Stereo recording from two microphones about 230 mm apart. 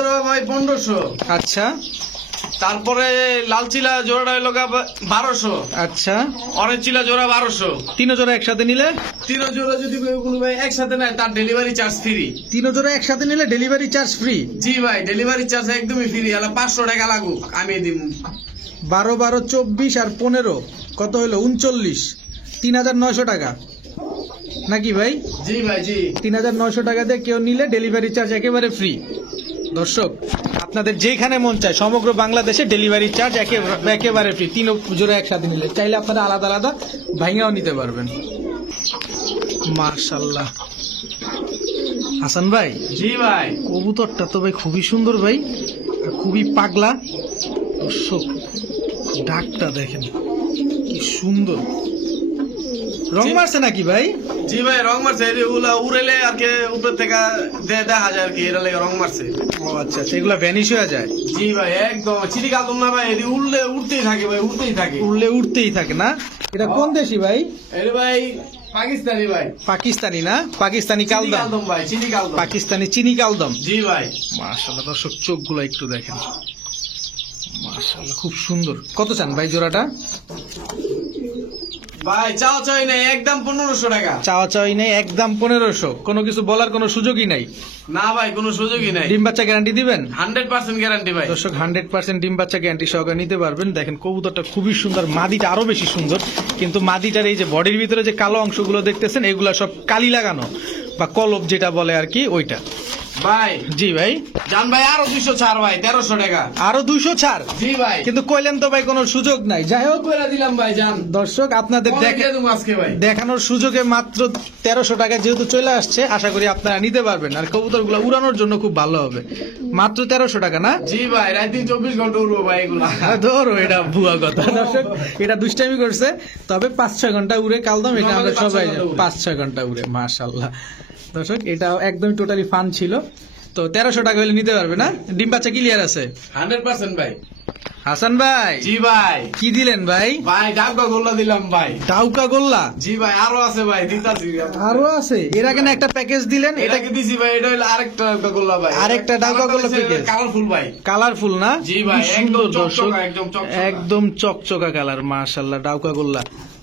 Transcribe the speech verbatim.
ভাই পনেরোশো। আচ্ছা, তারপরে লাল চিলা জোড়াটা হলো বারোশো। আচ্ছা, অরেঞ্জ চিলা জোড়া বারোশো। তিন জোড়া একসাথে নিলে, তিন জোড়া যদি কোনো ভাই একসাথে নেয় তার ডেলিভারি চার্জ ফ্রি। তিন জোড়া একসাথে নিলে ডেলিভারি চার্জ ফ্রি? জি ভাই, ডেলিভারি চার্জ একদমই ফ্রি। হলো পাঁচশো টাকা লাগুক আমি দিব। বারো বারো চব্বিশ আর পনেরো কত হলো? উনচল্লিশ। তিন হাজার নয়শো টাকা নাকি ভাই? জি ভাই, জি। তিন হাজার নয়শো টাকা দিয়ে কেউ নিলে ডেলিভারি চার্জ একেবারে ফ্রি। দর্শক, আপনাদের যেখানে মন চায় সমগ্র বাংলাদেশে ডেলিভারি চার্জ একেবারে ফ্রি, তিন জোড়া একসাথে নিলে। চাইলে আপনারা আলাদা আলাদা ভাঙাও নিতে পারবেন। মাশাআল্লাহ। হাসান ভাই। জি ভাই, কবুতরটা তো ভাই খুবই সুন্দর ভাই, খুবই পাগলা। দর্শক, ডাকটা দেখেন কি সুন্দর। রং মারছে নাকি ভাই? জি ভাই, রং মারছে। উড়েলে আর কি উপর থেকে দেখা যায় আর কি, এরা লেগে রং মারছে। ও আচ্ছা, সেগুলা ভ্যানিশ হয়ে যায়? জি ভাই, একদম চিনি কাতুম না ভাই, এটি উড়লে উড়তেই থাকে ভাই, উড়তেই থাকে, উড়লে উড়তেই থাকে না। এটা কোন দেশি ভাই? এটা ভাই পাকিস্তানি ভাই। পাকিস্তানি না? পাকিস্তানি কালদম ভাই, চিনি কালদম। পাকিস্তানি চিনি কালদম। জি ভাই। মাশাআল্লাহ, দর্শক চোখগুলো একটু দেখেন, মাশাআল্লাহ খুব সুন্দর। কত চান ভাই জোড়াটা? ভাই চাওয়া চাই নাই, একদম পনেরোশো টাকা। চাওয়া চাই নাই, একদম পনেরোশো। কোনো কিছু বলার কোনো সুযোগই নাই? না ভাই, কোনো সুযোগই নাই। ডিম বাচ্চা গ্যারান্টি দিবেন? হান্ড্রেড পার্সেন্ট গ্যারান্টি ভাই। দর্শক, হান্ড্রেড পার্সেন্ট ডিম বাচ্চা গ্যারান্টি সহকারে নিতে পারবেন। দেখেন কবুতরটা খুবই সুন্দর, মাদিটা আরো বেশি সুন্দর। কিন্তু মাদিটার এই যে বডির ভিতরে যে কালো অংশগুলো দেখতেছেন, এগুলা সব কালি লাগানো বা কলব যেটা বলে আর কি, ওইটা। ভাই। জি ভাই। জান ভাই আরো দুইশো ছাড় ভাই, তেরোশো টাকা। আরো দুইশো ছাড়? জি ভাই। কিন্তু কইলেন তো ভাই কোনো সুযোগ নাই। যাই হোক করে দিলাম ভাই। জান দর্শক, আপনাদের দেখানোর সুযোগে মাত্র তেরোশো টাকা যেহেতু চলে আসছে, আশা করি আপনারা নিতে পারবেন। আর কবুতর গুলো উড়ানোর জন্য খুব ভালো হবে। মাত্র তেরোশো টাকা না? জি ভাই, রাত দিন চব্বিশ ঘন্টা উড়বো ভাই এগুলো। ধরো, এটা ভুয়া কথা দর্শক, এটা দুষ্টামি করছে। তবে পাঁচ ছয় ঘন্টা উড়ে কালদম, এটা আমরা সবাই পাঁচ ছয় ঘন্টা উড়ে। মাশাআল্লাহ দর্শক, এটা একদম টোটালি ফান ছিল। তো তেরোশো টাকা হলে নিতে পারবে না? ডিম বাচ্চা ক্লিয়ার আছে? হান্ড্রেড পার্সেন্ট ভাই। হাসান ভাই। জি ভাই। কি দিলেন ভাই? ভাই ডাউকা গোল্লা দিলাম ভাই। ডাউকা গোল্লা? জি ভাই, আরো আছে ভাই, দিতাছি। আরো আছে? এর আগে না একটা প্যাকেজ দিলেন? এটাকে দিছি ভাই, এটা হলো আরেকটা ডাউকা গোল্লা ভাই। আরেকটা ডাউকা গোল্লা প্যাকেজ। কালারফুল ভাই। কালারফুল না? জি ভাই, একদম চকচকা, একদম চকচকা, একদম চকচকা কালার। মাশাআল্লাহ, ডাউকা গোল্লা।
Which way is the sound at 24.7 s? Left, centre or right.
Right.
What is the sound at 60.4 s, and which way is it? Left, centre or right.
Speech, centre.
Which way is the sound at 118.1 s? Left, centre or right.
Right.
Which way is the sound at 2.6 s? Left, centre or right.
Centre.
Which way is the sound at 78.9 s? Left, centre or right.
Centre.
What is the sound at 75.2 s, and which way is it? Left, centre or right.
Speech, centre.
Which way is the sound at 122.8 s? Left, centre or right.
Right.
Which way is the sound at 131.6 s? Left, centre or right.
Right.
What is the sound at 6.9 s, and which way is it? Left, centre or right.
A man's voice, right.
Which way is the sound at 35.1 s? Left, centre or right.
Right.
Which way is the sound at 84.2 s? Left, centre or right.
Centre.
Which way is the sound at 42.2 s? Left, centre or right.
Right.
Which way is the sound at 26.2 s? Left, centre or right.
Right.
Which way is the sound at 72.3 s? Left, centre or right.
Centre.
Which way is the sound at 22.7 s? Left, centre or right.
Right.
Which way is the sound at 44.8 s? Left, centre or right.
Right.